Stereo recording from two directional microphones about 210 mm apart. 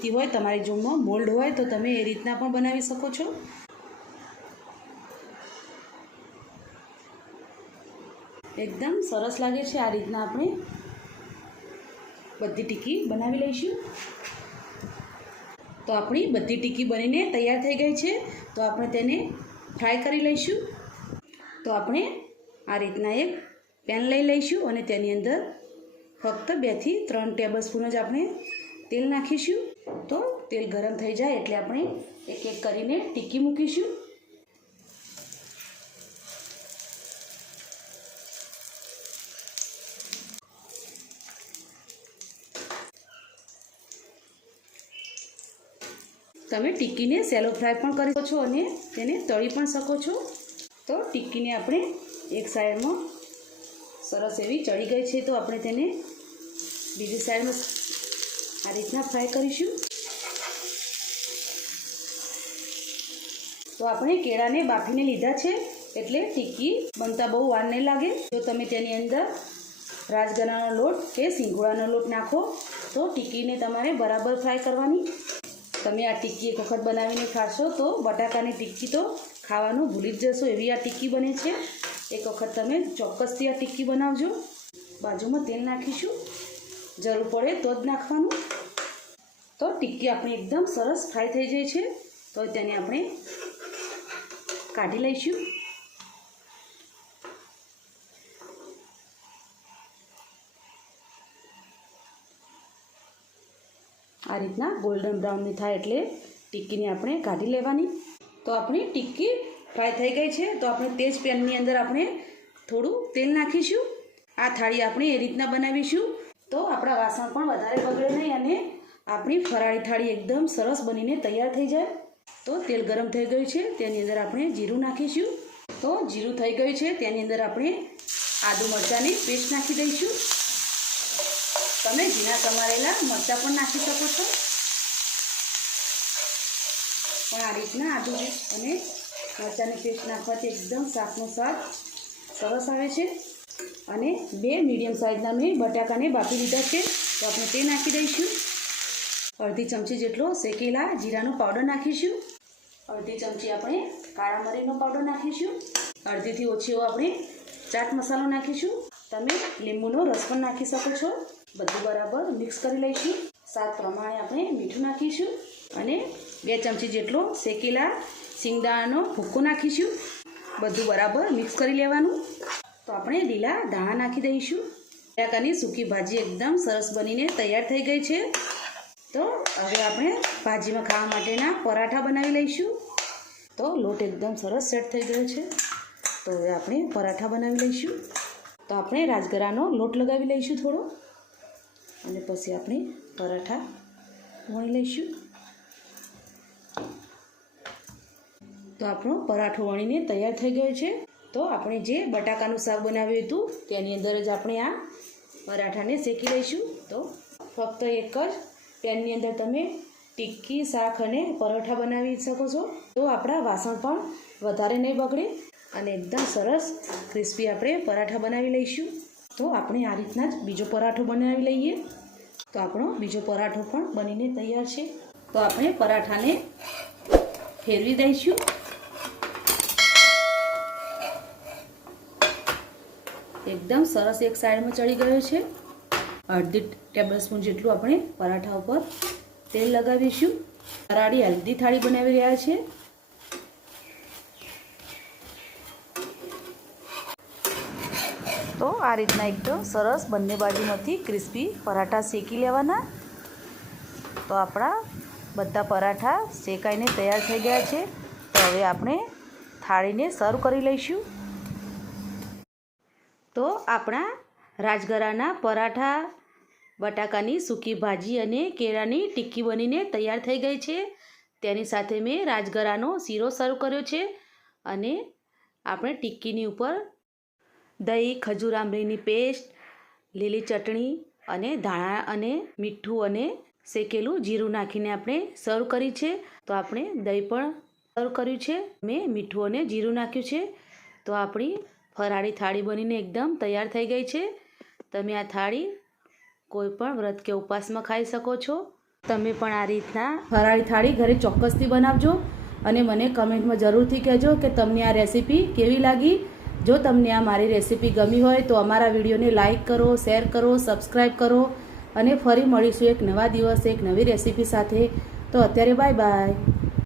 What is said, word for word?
હોય તમારી જોડમાં મોલ્ડ હોય તો તમે એ રીતના પણ બનાવી શકો છો। એકદમ સરસ લાગે છે। આ રીતના આપણે બધી ટીકી બનાવી લઈશું। તો આપણી બધી ટીકી બનીને તૈયાર થઈ ગઈ છે। તો આપણે તેને ફ્રાય કરી લઈશું। તો આપણે આ રીતના એક પેન લઈ લઈશું અને તેની અંદર ફક્ત બે થી ત્રણ ટેબલસ્પૂન જ આપણે તેલ નાખીશું। તો તેલ ગરમ થઈ જાય એટલે આપણે એક એક કરીને ટીકી મૂકીશું। તમે ટીકીને સેલો ફ્રાય પણ કરી શકો છો અને તેને તળી પણ શકો છો। તો ટીકીને આપણે એક સાઈડમાં સરસ એવી ચડી ગઈ છે તો આપણે તેને બીજી સાઈડમાં આ રીતના ફ્રાય કરીશું। તો આપણે કેળાને બાફીને લીધા છે એટલે ટીકી બનતા બહુ વાર નહીં લાગે। જો તમે તેની અંદર રાજગરાનો લોટ કે સિંગોડાનો લોટ નાખો તો ટીકીને તમારે બરાબર ફ્રાય કરવાની। તમે આ ટીકી એક વખત બનાવીને ખાશો તો બટાકાની ટીકી તો ખાવાનું ભૂલી જ જશો એવી આ ટીકી બને છે। એક વખત તમે ચોક્કસથી આ ટીકી બનાવજો। બાજુમાં તેલ નાખીશું, જરૂર પડે તો જ નાખવાનું। તો ટીકી આપણી એકદમ સરસ ફ્રાય થઈ જાય છે તો તેને આપણે કાઢી લઈશું। આ રીતના ગોલ્ડન બ્રાઉનની થાય એટલે ટીકીને આપણે કાઢી લેવાની। તો આપણી ટીકી ફ્રાય થઈ ગઈ છે તો આપણે તે જ પેનની અંદર આપણે થોડું તેલ નાખીશું। આ થાળી આપણે એ રીતના બનાવીશું તો આપણા વાસણ પણ વધારે બગડે નહીં અને આપણી ફરાળી થાળી એકદમ સરસ બનીને તૈયાર થઈ જાય। તો તેલ ગરમ થઈ ગયું છે તેની અંદર આપણે જીરું નાખીશું। તો જીરું થઈ ગયું છે તેની અંદર આપણે આદુ મરચાંની પેસ્ટ નાખી દઈશું। તમે ઝીણા સમારેલા મરચાં પણ નાખી શકો છો પણ આ રીતના આદુ અને મરચાંની પેસ્ટ નાખવાથી એકદમ શાકનો સ્વાદ સરસ આવે છે। અને બે મીડિયમ સાઇઝના મેં બટાકાને બાફી લીધા છે તો આપણે તે નાખી દઈશું। અડધી ચમચી જેટલો શેકેલા જીરાનો પાવડર નાખીશું। અડધી ચમચી આપણે કાળા મરીનો પાવડર નાખીશું। અડધીથી ઓછી આપણે ચાટ મસાલો નાખીશું। તમે લીંબુનો રસ પણ નાખી શકો છો। બધું બરાબર મિક્સ કરી લઈશું। સ્વાદ પ્રમાણે આપણે મીઠું નાખીશું અને બે ચમચી જેટલો શેકેલા સિંગદાણાનો ભૂક્કો નાખીશું। બધું બરાબર મિક્સ કરી લેવાનું। તો આપણે લીલા ધાણા નાખી દઈશું। બટાકાની સૂકી ભાજી એકદમ સરસ બનીને તૈયાર થઈ ગઈ છે। તો હવે આપણે ભાજીમાં ખાવા માટેના પરાઠા બનાવી લઈશું। તો લોટ એકદમ સરસ સેટ થઈ ગયો છે। તો હવે આપણે પરાઠા બનાવી લઈશું। તો આપણે રાજગરાનો લોટ લગાવી લઈશું થોડો, અને પછી આપણે પરાઠા વણી લઈશું। તો આપણો પરાઠો વણીને તૈયાર થઈ ગયો છે। તો આપણે જે બટાકાનું શાક બનાવ્યું હતું તેની અંદર જ આપણે આ પરાઠાને શેકી લઈશું। તો ફક્ત એક જ પેનની અંદર તમે ટિક્કી, શાક અને પરોઠા બનાવી શકો છો। તો આપણા વાસણ પણ વધારે નહીં બગડે અને એકદમ સરસ ક્રિસ્પી આપણે પરાઠા બનાવી લઈશું। તો આપણે આ રીતના જ બીજો પરાઠો બનાવી લઈએ। તો આપણો બીજો પરાઠો પણ બનીને તૈયાર છે। તો આપણે પરાઠાને ફેરવી દઈશું। એકદમ સરસ એક સાઈડમાં ચડી ગયો છે। અડધી ટેબલ સ્પૂન જેટલું આપણે પરાઠા ઉપર તેલ લગાવીશું। ફરાળી હલ્દી થાળી બનાવી રહ્યા છે। તો આ રીતના એકદમ સરસ બંને બાજુમાંથી ક્રિસ્પી પરાઠા શેકી લેવાના। તો આપણા બધા પરાઠા શેકાઈને તૈયાર થઈ ગયા છે। તો હવે આપણે થાળીને સર્વ કરી લઈશું। તો આપણા રાજગરાના પરાઠા, બટાકાની સૂકી ભાજી અને કેળાની ટિક્કી બનીને તૈયાર થઈ ગઈ છે। તેની સાથે મેં રાજગરાનો શીરો સર્વ કર્યો છે, અને આપણે ટિક્કીની ઉપર દહીં, ખજૂર આંબલીની પેસ્ટ, લીલી ચટણી અને ધાણા અને મીઠું અને શેકેલું જીરું નાખીને આપણે સર્વ કરી છે। તો આપણે દહીં પણ સર્વ કર્યું છે, મેં મીઠું અને જીરું નાખ્યું છે। તો આપણી ફરાળી થાળી બનીને એકદમ તૈયાર થઈ ગઈ છે। તમે આ થાળી કોઈ પણ વ્રત કે ઉપવાસમાં ખાઈ શકો છો। તમે પણ આ રીતના ફરાળી થાળી ઘરે ચોક્કસથી બનાવજો, અને મને કમેન્ટમાં જરૂરથી કહેજો કે તમને આ રેસીપી કેવી લાગી। જો તમને આ મારી રેસીપી ગમી હોય તો અમારા વિડીયોને લાઇક કરો, શેર કરો, સબસ્ક્રાઈબ કરો, અને ફરી મળીશું એક નવા દિવસે એક નવી રેસીપી સાથે। તો અત્યારે બાય બાય।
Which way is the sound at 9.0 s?
25° left (ahead or behind).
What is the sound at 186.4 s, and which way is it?
Speech, 50° left (ahead or behind).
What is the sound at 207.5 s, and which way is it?
A woman's voice, 30° left (ahead or behind).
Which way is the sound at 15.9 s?
50° left (ahead or behind).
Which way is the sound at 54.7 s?
45° left (ahead or behind).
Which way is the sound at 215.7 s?
40° left (ahead or behind).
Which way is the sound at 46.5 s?
50° left (ahead or behind).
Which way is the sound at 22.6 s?
45° left (ahead or behind).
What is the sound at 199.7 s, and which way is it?
A woman's voice, 30° left (ahead or behind).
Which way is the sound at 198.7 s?
50° left (ahead or behind).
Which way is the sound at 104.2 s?
20° left (ahead or behind).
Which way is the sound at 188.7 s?
35° left (ahead or behind).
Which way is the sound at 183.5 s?
35° left (ahead or behind).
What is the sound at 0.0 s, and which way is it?
A woman's voice, 40° left (ahead or behind).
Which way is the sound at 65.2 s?
45° left (ahead or behind).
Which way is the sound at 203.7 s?
20° left (ahead or behind).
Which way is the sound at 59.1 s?
55° left (ahead or behind).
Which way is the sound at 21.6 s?
30° left (ahead or behind).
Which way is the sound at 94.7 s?
50° left (ahead or behind).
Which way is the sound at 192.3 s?
45° left (ahead or behind).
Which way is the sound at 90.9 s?
50° left (ahead or behind).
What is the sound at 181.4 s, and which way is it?
Speech, 50° left (ahead or behind).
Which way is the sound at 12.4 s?
45° left (ahead or behind).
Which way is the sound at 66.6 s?
45° left (ahead or behind).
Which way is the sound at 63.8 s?
40° left (ahead or behind).